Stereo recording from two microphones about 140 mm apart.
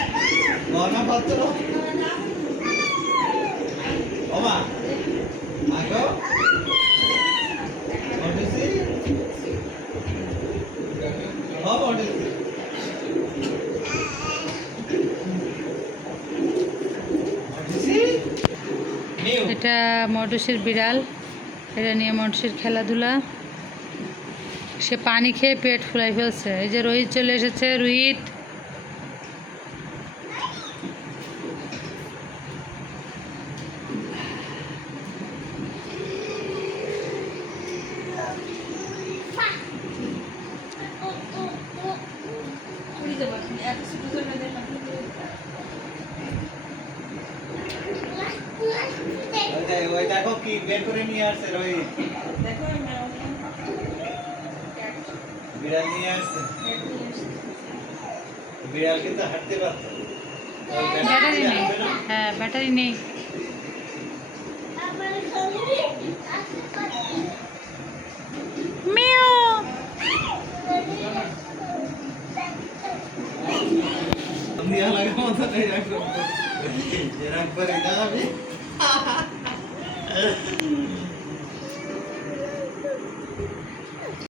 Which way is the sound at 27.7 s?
5° right (ahead or behind).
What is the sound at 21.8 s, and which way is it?
Speech, 20° right (ahead or behind).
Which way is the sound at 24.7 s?
20° right (ahead or behind).